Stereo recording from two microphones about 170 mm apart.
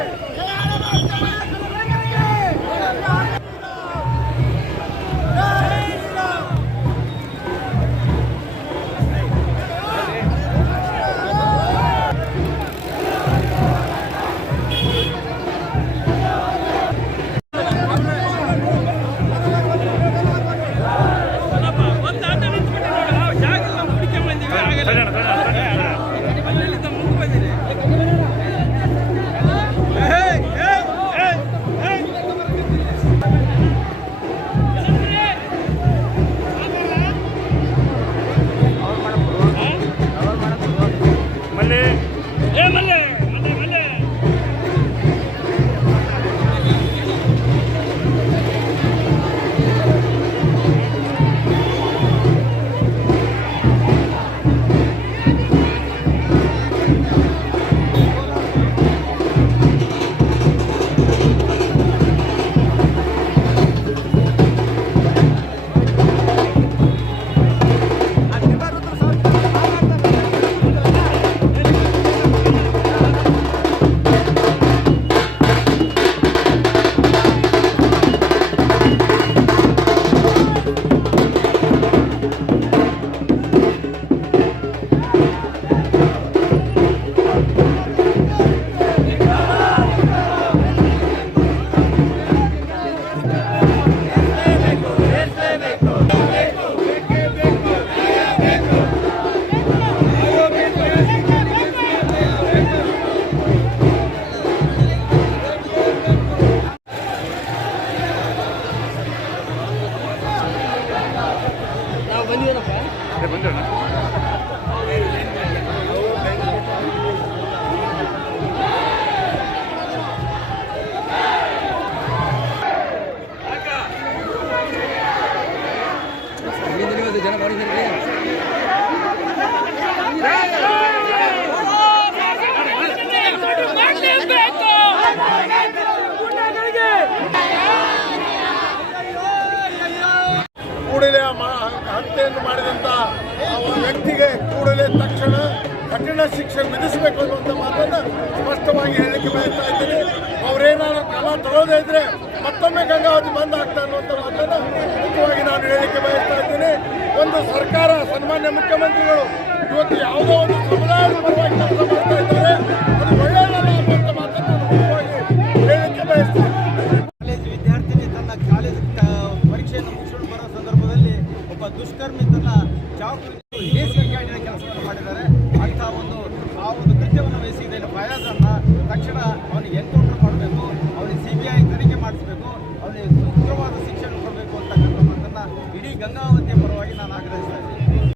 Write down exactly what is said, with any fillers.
ಕೂಡಲೇ ಹತ್ಯೆಯನ್ನು ಮಾಡಿದಂಥ ವ್ಯಕ್ತಿಗೆ ಕೂಡಲೇ ತಕ್ಷಣ ಕಠಿಣ ಶಿಕ್ಷೆ ವಿಧಿಸಬೇಕು ಅನ್ನುವಂಥ ಮಾತನ್ನು ಸ್ಪಷ್ಟವಾಗಿ ಹೇಳಲಿಕ್ಕೆ ಬಯಸ್ತಾ ಇದ್ದೀನಿ. ಅವರೇನಾದ್ರು ಕ್ರಮ ತಗೊಳ್ಳದೇ ಇದ್ರೆ ಮತ್ತೊಮ್ಮೆ ಗಂಗಾವತಿ ಬಂದ್ ಆಗ್ತಾ ಅನ್ನುವಂಥ ಮಾತನ್ನು ಮುಖ್ಯವಾಗಿ ನಾನು ಹೇಳಲಿಕ್ಕೆ ಬಯಸ್ತಾ ಇದ್ದೀನಿ. ಒಂದು ಸರ್ಕಾರ, ಸನ್ಮಾನ್ಯ ಮುಖ್ಯಮಂತ್ರಿಗಳು ಇವತ್ತು ಯಾವುದೋ ಒಂದು ಸಮುದಾಯದ ಪರವಾಗಿ ಕೆಲಸ ಮಾಡ್ತಾ ಇದ್ದಾರೆ, ಅದು ಒಳ್ಳೆಯದಲ್ಲ ಅನ್ನುವಂಥ ಮಾತನ್ನು ಮುಖ್ಯವಾಗಿ ಹೇಳಲಿಕ್ಕೆ ಬಯಸ್ತೀನಿ. ಕಾಲೇಜು ವಿದ್ಯಾರ್ಥಿನಿ ತನ್ನ ಕಾಲೇಜ್ ಪರೀಕ್ಷೆಯನ್ನು ಮುಗಿಸಿಕೊಂಡು ಬರೋ ಸಂದರ್ಭದಲ್ಲಿ ಒಬ್ಬ ದುಷ್ಕರ್ಮಿ ತನ್ನ ಚಾಕು ಬೇಸಿಗೆ ಗಾಡಿನ ಕೆಲಸವನ್ನು ಮಾಡಿದ್ದಾರೆ. ಅಂಥ ಒಂದು ಆ ಒಂದು ಕೃತ್ಯವನ್ನು ವಹಿಸಿದ್ದೇನೆ ಫಯಾಜನ್ನ ತಕ್ಷಣ ಅವನಿಗೆ ಎನ್ಕೌಂಟರ್ ಮಾಡಬೇಕು, ಅವನಿಗೆ ಸಿ ಬಿ ಐ ತನಿಖೆ ಮಾಡಿಸಬೇಕು, ಅವನಿಗೆ ಸೂಕ್ತವಾದ ಶಿಕ್ಷಣ ಕೊಡಬೇಕು ಅಂತಕ್ಕಂಥ ಮಾತನ್ನು ಇಡೀ ಗಂಗಾವತಿಯ ಪರವಾಗಿ ನಾನು ಆಗ್ರಹಿಸ್ತಾ ಇದ್ದೀನಿ.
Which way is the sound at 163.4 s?
15° left (ahead or behind).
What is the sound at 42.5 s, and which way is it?
Music, 45° left (ahead or behind).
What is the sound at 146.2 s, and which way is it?
Speech, 10° left (ahead or behind).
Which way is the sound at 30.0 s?
Centre (ahead or behind).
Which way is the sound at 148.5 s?
15° left (ahead or behind).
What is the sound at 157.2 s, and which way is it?
Chatter, 15° left (ahead or behind).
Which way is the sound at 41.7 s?
15° left (ahead or behind).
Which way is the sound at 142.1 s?
10° left (ahead or behind).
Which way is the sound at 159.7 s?
10° left (ahead or behind).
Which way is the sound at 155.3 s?
15° left (ahead or behind).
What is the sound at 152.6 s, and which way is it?
Speech, 15° left (ahead or behind).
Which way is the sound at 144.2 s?
15° left (ahead or behind).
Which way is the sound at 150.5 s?
10° left (ahead or behind).